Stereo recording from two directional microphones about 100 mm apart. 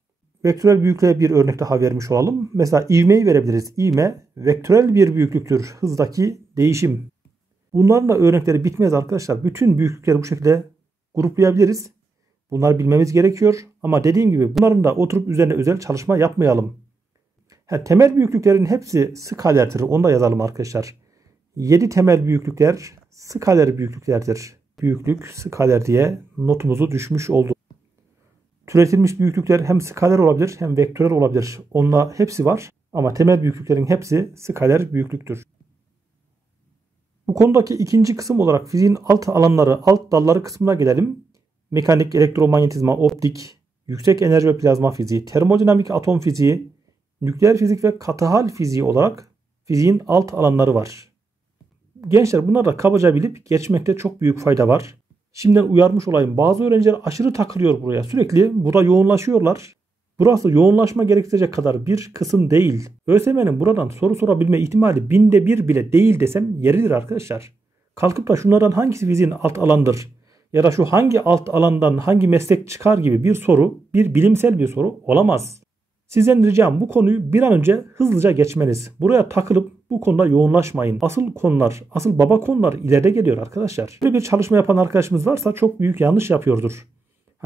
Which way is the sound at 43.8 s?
35° right (ahead or behind).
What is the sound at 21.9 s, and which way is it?
Speech, 30° right (ahead or behind).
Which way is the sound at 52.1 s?
30° right (ahead or behind).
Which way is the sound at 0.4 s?
35° right (ahead or behind).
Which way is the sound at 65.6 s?
25° right (ahead or behind).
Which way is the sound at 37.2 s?
30° right (ahead or behind).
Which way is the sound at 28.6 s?
30° right (ahead or behind).